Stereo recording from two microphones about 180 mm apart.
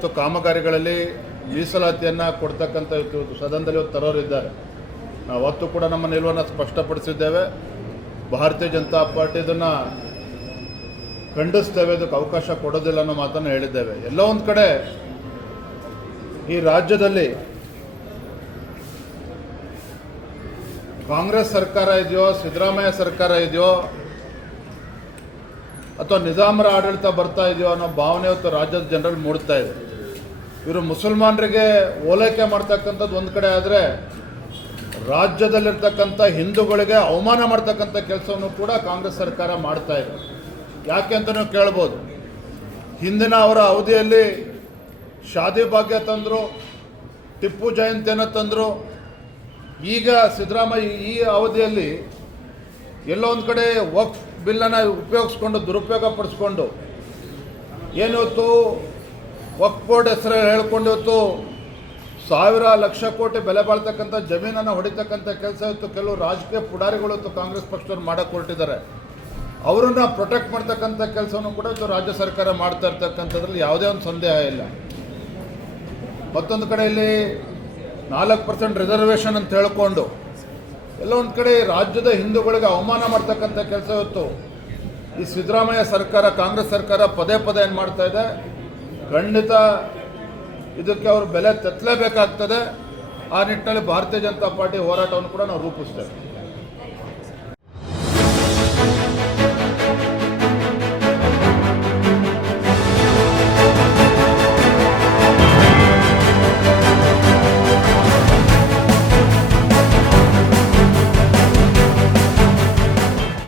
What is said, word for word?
ಕಾಮಗಾರಿಗಳಲ್ಲಿ ಮೀಸಲಾತಿಯನ್ನು ಕೊಡ್ತಕ್ಕಂಥ ಇವತ್ತು ಸದನದಲ್ಲಿ ತರೋರಿದ್ದಾರೆ. ನಾವು ಅವತ್ತು ಕೂಡ ನಮ್ಮ ನಿಲುವನ್ನು ಸ್ಪಷ್ಟಪಡಿಸಿದ್ದೇವೆ. ಭಾರತೀಯ ಜನತಾ ಪಾರ್ಟಿ ಇದನ್ನು ಖಂಡಿಸ್ತೇವೆ, ಇದಕ್ಕೆ ಅವಕಾಶ ಕೊಡೋದಿಲ್ಲ ಅನ್ನೋ ಮಾತನ್ನು ಹೇಳಿದ್ದೇವೆ. ಎಲ್ಲ ಒಂದು ಕಡೆ ಈ ರಾಜ್ಯದಲ್ಲಿ ಕಾಂಗ್ರೆಸ್ ಸರ್ಕಾರ ಇದೆಯೋ, ಸಿದ್ದರಾಮಯ್ಯ ಸರ್ಕಾರ ಇದೆಯೋ, ಅಥವಾ ನಿಜಾಮರ ಆಡಳಿತ ಬರ್ತಾ ಇದೆಯೋ ಅನ್ನೋ ಭಾವನೆ ಇವತ್ತು ರಾಜ್ಯದ ಜನರಲ್ಲಿ ಮೂಡ್ತಾ ಇದೆ. ಇವರು ಮುಸಲ್ಮಾನರಿಗೆ ಓಲೈಕೆ ಮಾಡ್ತಕ್ಕಂಥದ್ದು ಒಂದು ಕಡೆ ಆದರೆ, ರಾಜ್ಯದಲ್ಲಿರ್ತಕ್ಕಂಥ ಹಿಂದೂಗಳಿಗೆ ಅವಮಾನ ಮಾಡ್ತಕ್ಕಂಥ ಕೆಲಸವನ್ನು ಕೂಡ ಕಾಂಗ್ರೆಸ್ ಸರ್ಕಾರ ಮಾಡ್ತಾ ಇದೆ. ಯಾಕೆ ಅಂತ ನೀವು ಕೇಳ್ಬೋದು. ಹಿಂದಿನ ಅವರ ಅವಧಿಯಲ್ಲಿ ಶಾದಿ ಭಾಗ್ಯ ತಂದರು, ಟಿಪ್ಪು ಜಯಂತಿಯನ್ನು ತಂದರು. ಈಗ ಸಿದ್ದರಾಮಯ್ಯ ಈ ಅವಧಿಯಲ್ಲಿ ಎಲ್ಲೋ ಒಂದು ಕಡೆ ವಕ್ಫ್ ಬಿಲ್ಲನ್ನು ಉಪಯೋಗಿಸ್ಕೊಂಡು ದುರುಪಯೋಗ ಪಡಿಸ್ಕೊಂಡು ಏನಿವತ್ತು ವಕ್ಫ್ ಬೋರ್ಡ್ ಹೆಸರು ಹೇಳ್ಕೊಂಡು ಇವತ್ತು ಸಾವಿರ ಲಕ್ಷ ಕೋಟಿ ಬೆಲೆ ಬಾಳ್ತಕ್ಕಂಥ ಜಮೀನನ್ನು ಹೊಡಿತಕ್ಕಂಥ ಕೆಲಸ ಇವತ್ತು ಕೆಲವು ರಾಜಕೀಯ ಪುಡಾರಿಗಳು ಇವತ್ತು ಕಾಂಗ್ರೆಸ್ ಪಕ್ಷದವ್ರು ಮಾಡೋಕ್ಕೆ ಹೊರಟಿದ್ದಾರೆ. ಅವರನ್ನು ಪ್ರೊಟೆಕ್ಟ್ ಮಾಡ್ತಕ್ಕಂಥ ಕೆಲಸವನ್ನು ಕೂಡ ಇವತ್ತು ರಾಜ್ಯ ಸರ್ಕಾರ ಮಾಡ್ತಾ ಇರ್ತಕ್ಕಂಥದ್ರಲ್ಲಿ ಯಾವುದೇ ಒಂದು ಸಂದೇಹ ಇಲ್ಲ. ಮತ್ತೊಂದು ಕಡೆ ಇಲ್ಲಿ ನಾಲ್ಕು ಪರ್ಸೆಂಟ್ ರಿಸರ್ವೇಷನ್ ಅಂತ ಹೇಳ್ಕೊಂಡು ಎಲ್ಲ ಒಂದು ಕಡೆ ರಾಜ್ಯದ ಹಿಂದೂಗಳಿಗೆ ಅವಮಾನ ಮಾಡ್ತಕ್ಕಂಥ ಕೆಲಸ ಇವತ್ತು ಈ ಸಿದ್ದರಾಮಯ್ಯ ಸರ್ಕಾರ, ಕಾಂಗ್ರೆಸ್ ಸರ್ಕಾರ ಪದೇ ಪದೇ ಏನು ಮಾಡ್ತಾ ಇದೆ. ಖಂಡಿತ ಇದಕ್ಕೆ ಅವರು ಬೆಲೆ ತೆತ್ತಲೇಬೇಕಾಗ್ತದೆ. ಆ ನಿಟ್ಟಿನಲ್ಲಿ ಭಾರತೀಯ ಜನತಾ ಪಾರ್ಟಿ ಹೋರಾಟವನ್ನು ಕೂಡ ನಾವು ರೂಪಿಸ್ತೇವೆ.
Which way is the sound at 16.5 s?
15° left (ahead or behind).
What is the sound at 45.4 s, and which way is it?
A man's voice, 15° left (ahead or behind).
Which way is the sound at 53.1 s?
5° left (ahead or behind).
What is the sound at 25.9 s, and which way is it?
A man's voice, 10° left (ahead or behind).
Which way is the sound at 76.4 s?
20° left (ahead or behind).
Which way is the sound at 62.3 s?
10° left (ahead or behind).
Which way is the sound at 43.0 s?
15° left (ahead or behind).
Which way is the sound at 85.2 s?
15° left (ahead or behind).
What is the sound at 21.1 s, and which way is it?
A man's voice, 15° left (ahead or behind).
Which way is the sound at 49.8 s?
15° left (ahead or behind).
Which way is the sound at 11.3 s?
15° left (ahead or behind).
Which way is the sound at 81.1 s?
15° left (ahead or behind).